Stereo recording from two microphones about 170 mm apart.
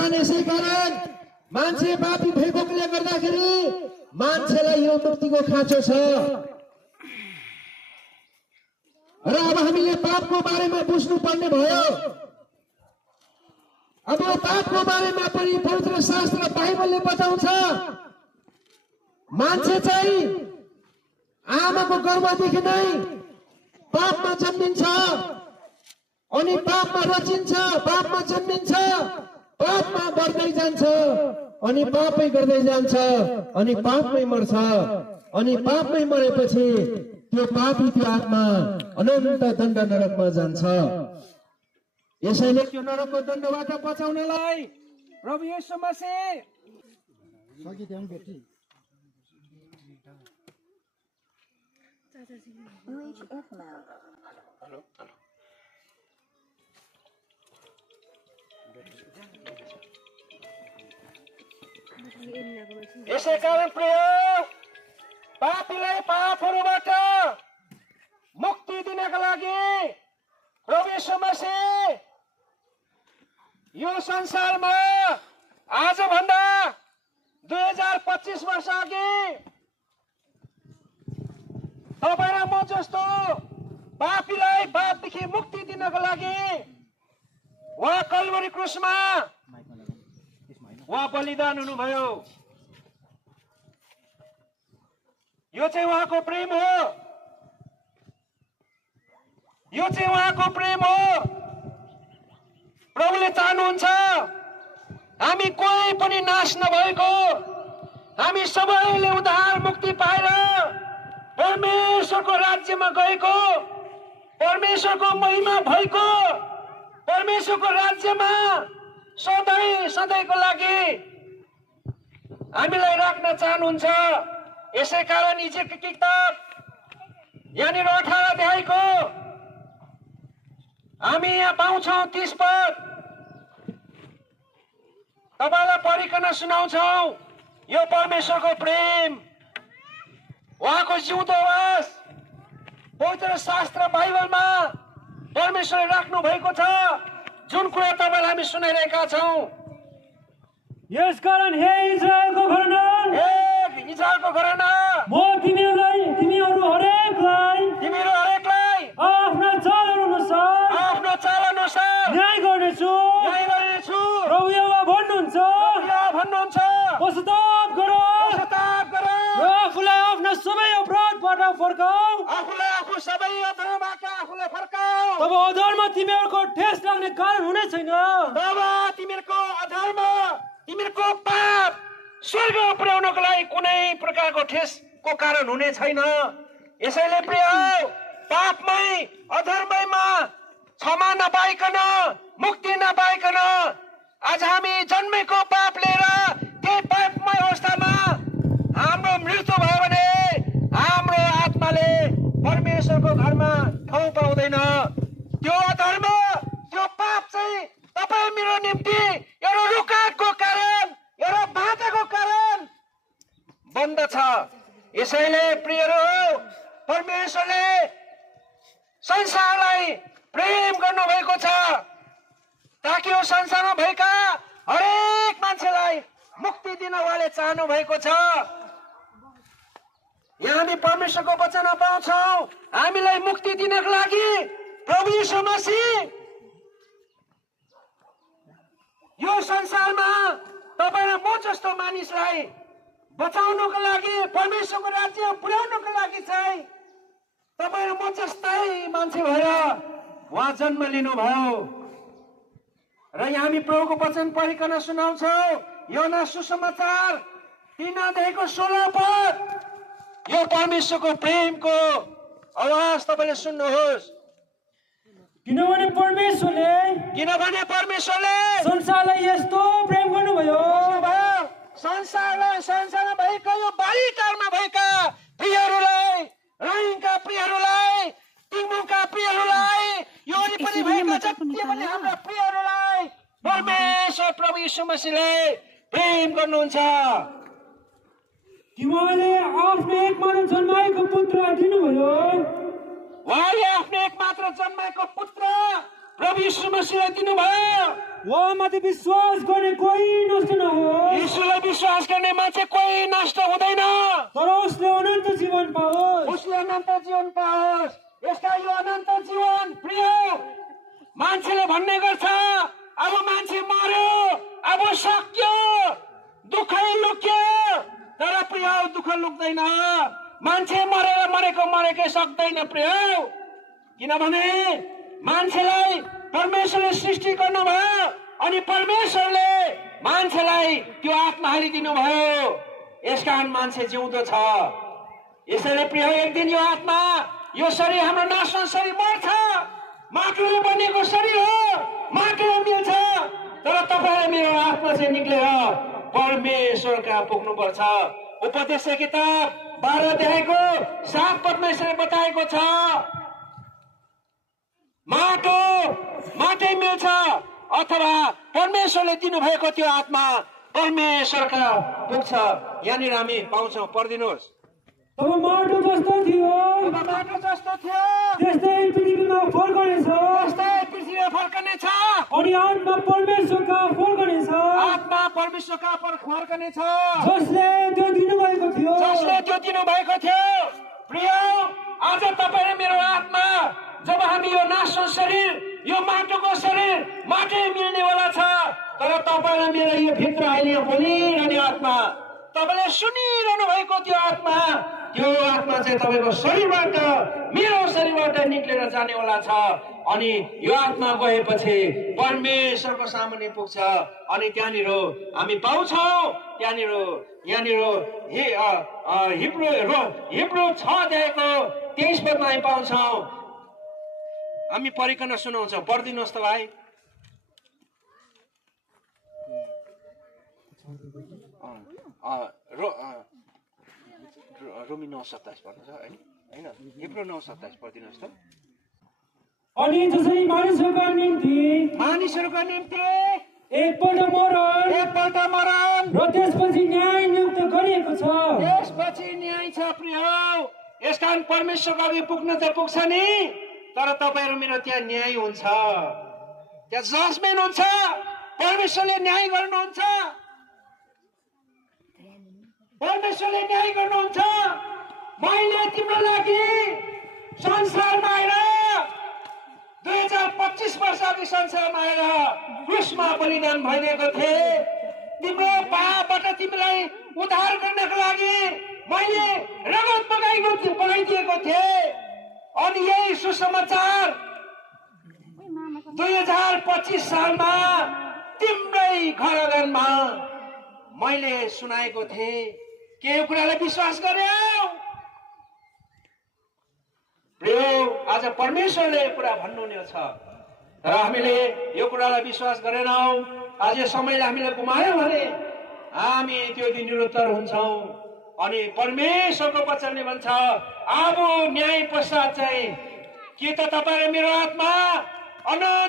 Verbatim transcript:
यसै कारण मान्छे पापी भएकोले गर्दाखेरि मान्छेलाई यो मुक्तिको खाँचो छ र अब हामीले पापको बारेमा बुझ्नु पर्ने भयो। अब पापको बारेमा पनि पवित्र शास्त्र बाइबलले बताउँछ मान्छे चाहिँ आमाको गर्भदेखि नै पापमा जन्मिन्छ अनि पापमा रचिन्छ, पापमा जन्मिन्छ, पापमा बढ्दै जान्छ अनि पापै गर्दै जान्छ अनि पापमै मर्छ अनि पापमै मरेपछि त्यो पापी त्यो आत्मा अनन्त दण्ड नरकमा जान्छ। यसैले त्यो नरकको दण्डबाट बचाउनलाई प्रभु येशू मसीह यसै कारण प्रिय पापीलाई पापहरूबाट मुक्ति दिनका लागि प्रभु येशू मसीह यो संसारमा आजभन्दा दुई हजार पच्चीस वर्ष अघि तपाईँ र म जस्तो पापीलाई पापदेखि मुक्ति दिनको लागि उहाँ कल्वरी क्रुसमा उहाँ बलिदान हुनुभयो। यो चाहिँ उहाँको प्रेम हो, यो चाहिँ उहाँको प्रेम हो। प्रभुले चाहनुहुन्छ हामी कोही पनि नाश नभएको, हामी सबैले उद्धार मुक्ति पाएर परमेश्वरको राज्यमा गएको, परमेश्वरको महिमा भएको, परमेश्वरको राज्यमा सधैँ सधैँको लागि हामीलाई राख्न चाहनुहुन्छ। यसै कारण इजेकियल किताब यहाँनिर अठार अध्यायको हामी यहाँ पाउँछौँ तीस पद तपाईँलाई पढिकन सुनाउँछौँ। यो परमेश्वरको प्रेम, उहाँको जिउँदो आवाज पवित्र शास्त्र बाइबलमा परमेश्वरले राख्नु भएको छ, जुन कुरा तपाईँलाई हामी सुनाइरहेका छौँ। यसकारण हे इजरायलको घराना, हे इजरायलको घराना, म तिमीहरूलाई तिमीहरू हरेकलाई तिमीहरू हरेकलाई आफ्ना चाल अनुसार आफ्नो चाल अनुसार न्याय गर्नेछु न्याय गर्नेछु। प्रभु यहोवा भन्नुहुन्छ भन्नुहुन्छ पश्चाताप गर पश्चाताप गर र आफूलाई आफ्ना सबै अपराधबाट फर्काऊ, आफूलाई आफू सबै अधर्मबाट आफूलाई फर्काऊ। तब अधर्म तिमीहरूको ठेस लाग्ने कारण हुने छैन, तब तिमीहरूको अधर्म तिमीहरूको पाप स्वर्ग पुर्याउनको लागि कुनै प्रकारको ठेसको कारण हुने छैन। यसैले प्रिय पापमै अधर्मैमा क्षमा नपाइकन मुक्ति नपाइकन आज हामी जन्मेको पाप लिएर त्यही पापमय अवस्थामा हाम्रो मृत्यु भयो भने हाम्रो आत्माले परमेश्वरको घरमा ठाउँ पाउँदैन। त्यो अधर्म त्यो पाप चाहिँ तपाईँ मेरो निम्ति एउटा रुकावटको कारण एउटा बाधाको कारण बन्दछ। यसैले प्रियहरू परमेश्वरले संसारलाई प्रेम गर्नु भएको छ ताकि यो संसारमा भएका हरेक मान्छेलाई मुक्ति दिन उहाँले चाहनु भएको छ। यहाँ हामी परमेश्वरको वचनमा पाउँछौँ हामीलाई मुक्ति दिनको लागि प्रभु येशू मसीह यो संसारमा तपाईँ र म जस्तो मानिसलाई बचाउनको लागि परमेश्वरको राज्य पुर्याउनको लागि चाहिँ तपाईँ र म जस्तै मान्छे भएर उहाँ जन्म लिनुभयो। र यहाँ हामी प्रभुको वचन पढिकन सुनाउँछौँ। योना सुसमाचार तीन अध्यायको सोह्र पद, यो परमेश्वरको प्रेमको आवाज तपाईँले सुन्नुहोस्। किनभने परमेश्वरले किनभने परमेश्वरले संसारलाई यस्तो प्रेम गर्नुभयो संसारलाई संसारमा भएका यो बारीकालमा भएका प्रियहरूलाई राइङका प्रियहरूलाई टिमुका प्रियहरूलाई यो वरिपरि भएका जति पनि हाम्रा प्रियहरूलाई परमेश्वर प्रभु यीशु मसीहले प्रेम गर्नुहुन्छ तिमीले आफ्नो एकमात्र जन्माएको पुत्र दिनुभयो उहाँले आफ्नो एकमात्र जन्माएको पुत्र प्रभु यीशु मसीहलाई दिनुभयो उहाँमाथि विश्वास गर्ने कोही नष्ट नहोस् यीशुलाई विश्वास गर्ने मान्छे कोही नष्ट हुँदैन तर उसले अनन्त जीवन पाओस् उसले अनन्त जीवन पाओस् यसका यो अनन्त जीवन प्रिय मान्छेले भन्ने गर्छ अब मान्छे मर्यो अब सक्यो दुःखै लुक्यो तर प्रिय दुःख लुक्दैन मान्छे मरेर मरेको मरेकै सक्दैन प्रिय किनभने मान्छेलाई परमेश्वरले सृष्टि गर्नुभयो अनि परमेश्वरले मान्छेलाई त्यो आत्मा हालिदिनु भयो यसकारण मान्छे जिउँदो छ यसैले प्रिय एक दिन यो आत्मा यो शरीर हाम्रो नाशवान शरीर मर्छ माटोले बनेको शरीर हो माटोले मिल्छ तर तपाईले मेरो आत्मा चाहिँ निक्लेर परमेश्वर कहाँ पुग्नु पर्छ उपदेश किताब बाह्र अध्यायको सात पदमा यसरी बताएको छ माटो माटै मिल्छ अथवा परमेश्वरले दिनुभएको त्यो आत्मा परमेश्वर कहाँ पुग्छ यहाँनिर हामी पाउँछौँ पढिदिनुहोस् अब माटो जस्तो थियो माटो जस्तो थियो त्यस्तै पृथ्वीमा फर्कनेछ त्यस्तै पृथ्वीमा फर्कनेछ अनि आत्मा परमेश्वरका फर्कनेछ आत्मा परमेश्वरका फर्कनेछ जसले त्यो दिनुभएको थियो जसले त्यो दिनुभएको थियो प्रिय आज तपाईँ मेरो आत्मा जब हामी यो नाशवान शरीर यो माटोको शरीर माटै मिल्नेवाला छ तर तपाईँलाई मेरो यो भित्र अहिले बोलिरहने आत्मा तपाईँले सुनिरहनु भएको त्यो आत्मा त्यो आत्मा चाहिँ तपाईँको शरीरबाट मेरो शरीरबाट निक्लेर जानेवाला छ अनि यो आत्मा गएपछि परमेश्वरको सामुन्ने पुग्छ अनि त्यहाँनिर हामी पाउँछौँ त्यहाँनिर यहाँनिर हिब्रू हिब्रू छ अध्यायको तेइस पदमा हामी पाउँछौँ हामी पढिकन सुनाउँछौँ पढिदिनुहोस् त भाइ रोमी नौ सत्ताइस पढ्नु छ होइन होइन हिब्रू नौ सत्ताइस पढिदिनुहोस् त अनि जसरी मानिसहरूका निम्ति मानिसहरूका निम्ति एकपल्ट मरण एकपल्ट मरण र त्यसपछि न्याय नियुक्त गरिएको छ त्यसपछि न्याय छ प्रिय यसकारण परमेश्वरको अघि पुग्न त पुग्छ नि तर तपाईँहरू मेरो त्यहाँ न्याय हुन्छ त्यहाँ जजमेन्ट हुन्छ परमेश्वरले न्याय गर्नुहुन्छ परमेश्वरले न्याय गर्नुहुन्छ मैले तिम्रो लागि संसारमा आएर दुई हजार पच्चिस वर्ष अघि संसारमा आएर क्रुसमा बलिदान भइदिएको थिएँ तिम्रो पापबाट तिमीलाई उद्धार गर्नको लागि मैले रगत बगाइको बगाइदिएको थिएँ अनि यही सुसमाचार दुई हजार पच्चिस सालमा तिम्रै घर आँगनमा मैले सुनाएको थिएँ के कुरालाई विश्वास गर्यौ प्रिय आज परमेश्वरले कुरा भन्नुहुने छ तर हामीले यो कुरालाई विश्वास गरेनौं आज यो समयलाई हामीले गुमायौं भने हामी त्यो दिन निरुत्तर हुन्छौं अनि परमेश्वरको वचनले भन्छ अब न्याय पश्चात चाहिँ के त तपाईँ मेरो आत्मा अनन्त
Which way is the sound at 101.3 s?
45° left (ahead or behind).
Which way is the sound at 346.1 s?
15° right (ahead or behind).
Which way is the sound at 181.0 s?
Centre (ahead or behind).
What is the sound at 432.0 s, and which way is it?
A man's voice, 20° right (ahead or behind).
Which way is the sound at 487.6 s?
15° right (ahead or behind).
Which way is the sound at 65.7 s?
10° left (ahead or behind).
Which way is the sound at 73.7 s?
5° left (ahead or behind).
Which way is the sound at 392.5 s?
15° right (ahead or behind).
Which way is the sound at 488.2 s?
15° right (ahead or behind).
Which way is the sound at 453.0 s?
20° right (ahead or behind).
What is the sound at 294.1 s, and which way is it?
A man's voice, 15° right (ahead or behind).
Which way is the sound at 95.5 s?
Centre (ahead or behind).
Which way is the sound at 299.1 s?
15° right (ahead or behind).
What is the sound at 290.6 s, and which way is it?
A man's voice, 15° right (ahead or behind).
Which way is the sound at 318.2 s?
10° right (ahead or behind).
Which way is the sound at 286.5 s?
15° right (ahead or behind).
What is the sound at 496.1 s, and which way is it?
A man's voice, 20° right (ahead or behind).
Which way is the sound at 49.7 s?
5° left (ahead or behind).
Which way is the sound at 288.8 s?
15° right (ahead or behind).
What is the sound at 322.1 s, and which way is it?
A man's voice, 10° right (ahead or behind).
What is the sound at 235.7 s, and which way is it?
A man's voice, 20° right (ahead or behind).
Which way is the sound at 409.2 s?
15° right (ahead or behind).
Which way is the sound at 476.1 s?
20° right (ahead or behind).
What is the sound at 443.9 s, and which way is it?
A man's voice, 20° right (ahead or behind).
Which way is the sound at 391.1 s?
15° right (ahead or behind).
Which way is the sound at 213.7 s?
5° left (ahead or behind).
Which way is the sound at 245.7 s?
5° right (ahead or behind).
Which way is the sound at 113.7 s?
30° left (ahead or behind).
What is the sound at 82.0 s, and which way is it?
A man's voice, 5° left (ahead or behind).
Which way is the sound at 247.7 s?
Centre (ahead or behind).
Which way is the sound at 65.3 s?
Centre (ahead or behind).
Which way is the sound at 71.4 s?
5° left (ahead or behind).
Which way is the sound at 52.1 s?
15° right (ahead or behind).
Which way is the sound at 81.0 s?
50° left (ahead or behind).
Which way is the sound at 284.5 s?
10° right (ahead or behind).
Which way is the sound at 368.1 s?
20° right (ahead or behind).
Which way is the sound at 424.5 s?
10° right (ahead or behind).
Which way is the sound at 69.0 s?
5° left (ahead or behind).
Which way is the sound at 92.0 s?
Centre (ahead or behind).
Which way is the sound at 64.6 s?
35° left (ahead or behind).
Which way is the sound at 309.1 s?
10° right (ahead or behind).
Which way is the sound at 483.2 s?
20° right (ahead or behind).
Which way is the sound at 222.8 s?
5° left (ahead or behind).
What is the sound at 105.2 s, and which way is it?
A man's voice, centre (ahead or behind).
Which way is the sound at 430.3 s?
20° left (ahead or behind).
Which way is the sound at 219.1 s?
5° left (ahead or behind).